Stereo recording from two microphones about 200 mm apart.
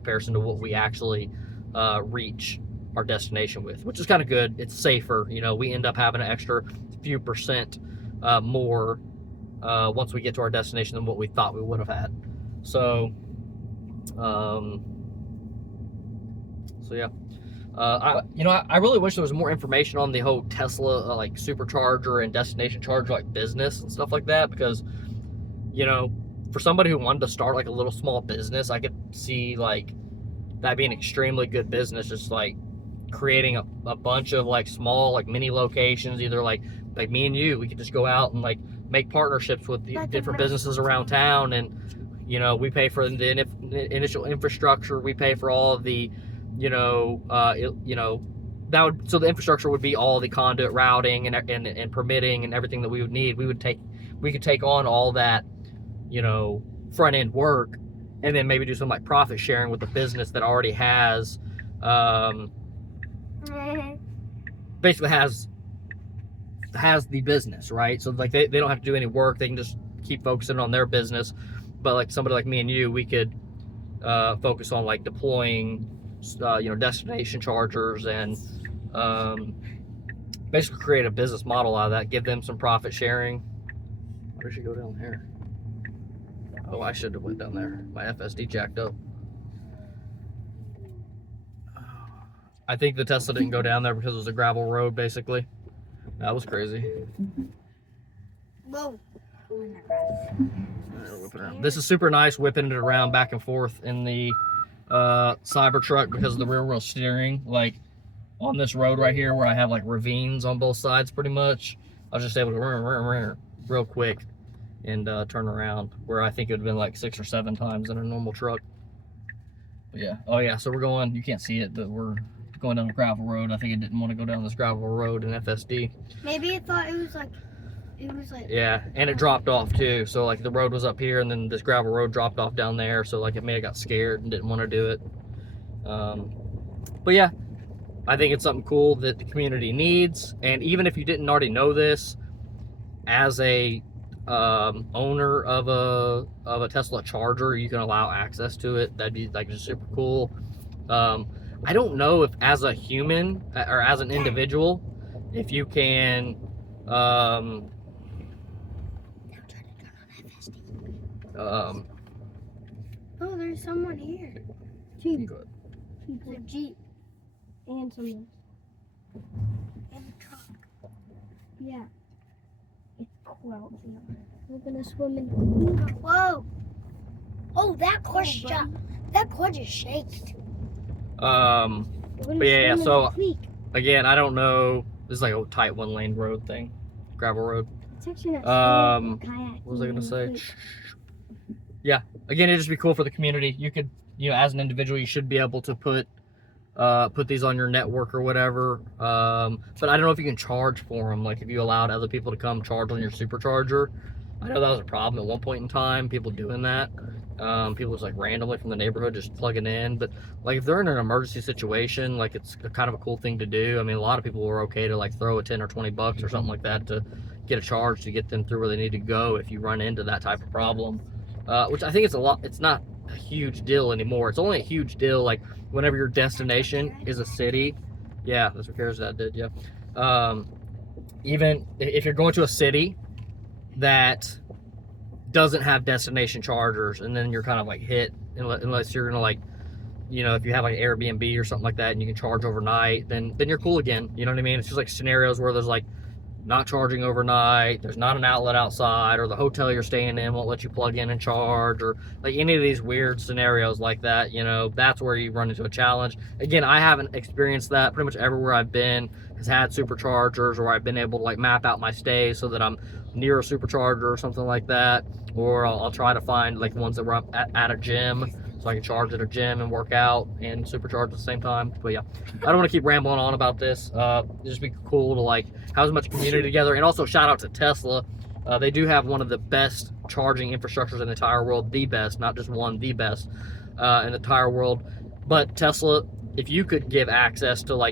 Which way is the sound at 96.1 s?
15° right (ahead or behind).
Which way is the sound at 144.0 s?
15° right (ahead or behind).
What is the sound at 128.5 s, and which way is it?
Speech, 15° right (ahead or behind).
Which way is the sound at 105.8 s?
20° right (ahead or behind).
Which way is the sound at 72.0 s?
15° right (ahead or behind).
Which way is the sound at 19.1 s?
20° right (ahead or behind).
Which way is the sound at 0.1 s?
20° right (ahead or behind).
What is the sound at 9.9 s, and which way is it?
Speech, 20° right (ahead or behind).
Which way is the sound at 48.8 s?
15° right (ahead or behind).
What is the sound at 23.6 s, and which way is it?
Speech, 20° right (ahead or behind).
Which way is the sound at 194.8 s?
25° right (ahead or behind).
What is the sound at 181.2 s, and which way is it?
Speech, 20° right (ahead or behind).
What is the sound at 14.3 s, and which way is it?
Speech, 20° right (ahead or behind).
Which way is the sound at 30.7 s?
20° right (ahead or behind).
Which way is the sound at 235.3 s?
15° right (ahead or behind).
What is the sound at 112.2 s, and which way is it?
Speech, 20° right (ahead or behind).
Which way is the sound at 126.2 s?
5° left (ahead or behind).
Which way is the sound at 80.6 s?
20° right (ahead or behind).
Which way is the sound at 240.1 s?
15° right (ahead or behind).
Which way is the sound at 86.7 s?
15° right (ahead or behind).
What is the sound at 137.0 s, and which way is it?
Speech, 25° right (ahead or behind).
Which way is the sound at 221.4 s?
20° right (ahead or behind).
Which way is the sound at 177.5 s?
35° left (ahead or behind).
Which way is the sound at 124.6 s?
20° right (ahead or behind).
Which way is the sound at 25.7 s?
20° right (ahead or behind).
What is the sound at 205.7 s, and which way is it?
Speech, 15° right (ahead or behind).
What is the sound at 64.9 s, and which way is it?
Speech, 20° right (ahead or behind).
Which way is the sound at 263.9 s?
15° right (ahead or behind).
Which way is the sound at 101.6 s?
15° right (ahead or behind).